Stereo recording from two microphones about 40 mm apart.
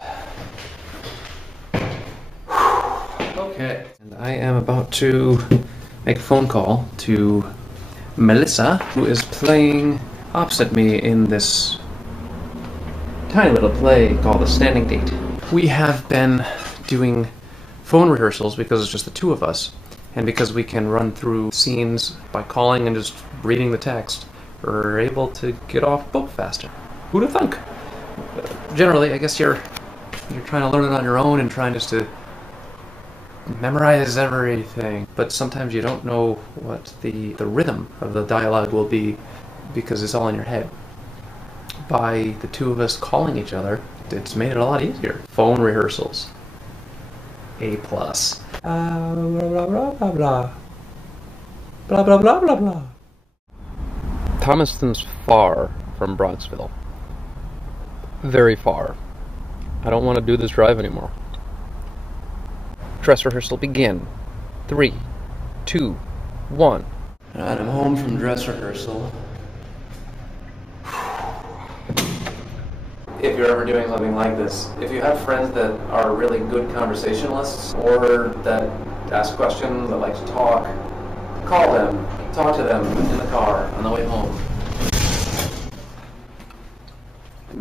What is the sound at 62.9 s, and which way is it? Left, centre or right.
Speech, right.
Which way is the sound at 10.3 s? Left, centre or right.
Centre.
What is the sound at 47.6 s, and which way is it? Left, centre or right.
Speech, centre.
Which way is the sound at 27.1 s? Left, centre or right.
Centre.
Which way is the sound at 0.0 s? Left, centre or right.
Centre.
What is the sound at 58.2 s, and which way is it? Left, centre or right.
Speech, right.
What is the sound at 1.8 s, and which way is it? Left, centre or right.
Slam, centre.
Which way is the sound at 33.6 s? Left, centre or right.
Centre.